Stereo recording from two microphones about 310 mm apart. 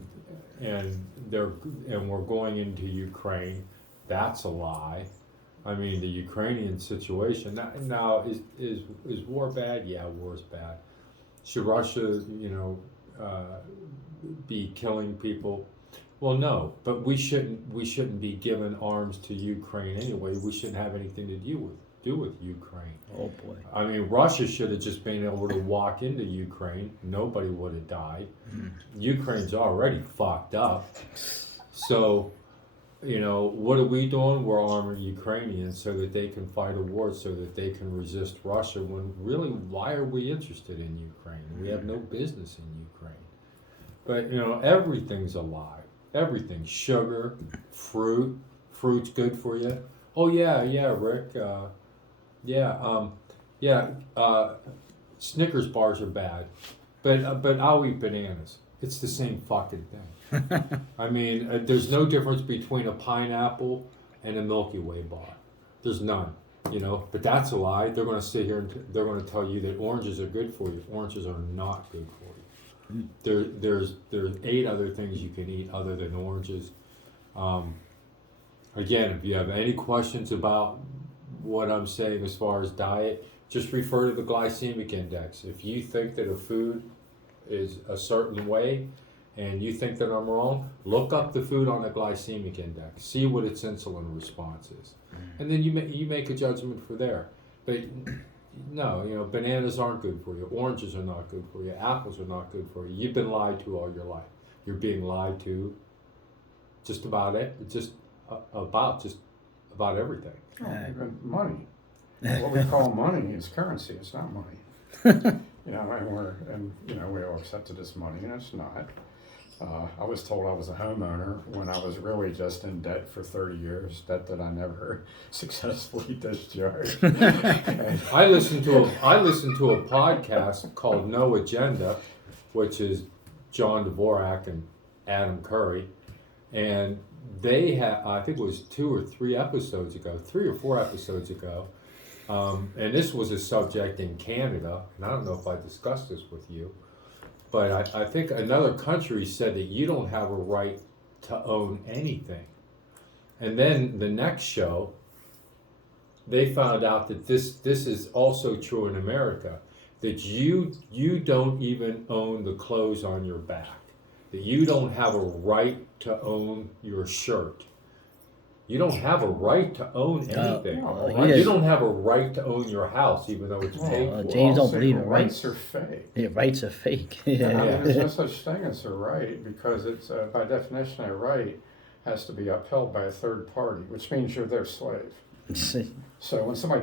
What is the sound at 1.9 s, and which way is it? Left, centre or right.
Speech, centre.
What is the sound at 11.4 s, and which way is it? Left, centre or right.
Speech, centre.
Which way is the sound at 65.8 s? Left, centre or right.
Centre.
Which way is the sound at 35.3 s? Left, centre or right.
Centre.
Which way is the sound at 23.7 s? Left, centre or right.
Centre.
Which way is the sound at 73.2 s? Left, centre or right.
Centre.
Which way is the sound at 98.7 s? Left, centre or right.
Centre.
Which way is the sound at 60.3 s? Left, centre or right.
Centre.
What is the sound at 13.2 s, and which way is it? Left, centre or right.
Speech, centre.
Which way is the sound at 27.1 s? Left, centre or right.
Centre.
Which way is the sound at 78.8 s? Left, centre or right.
Centre.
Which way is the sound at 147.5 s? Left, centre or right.
Centre.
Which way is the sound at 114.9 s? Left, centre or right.
Centre.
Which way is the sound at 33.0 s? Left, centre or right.
Centre.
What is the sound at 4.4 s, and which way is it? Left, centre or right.
Speech, centre.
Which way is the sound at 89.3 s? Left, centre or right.
Centre.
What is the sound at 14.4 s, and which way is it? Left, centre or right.
Speech, centre.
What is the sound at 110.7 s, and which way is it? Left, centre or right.
Speech, centre.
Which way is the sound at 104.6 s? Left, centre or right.
Centre.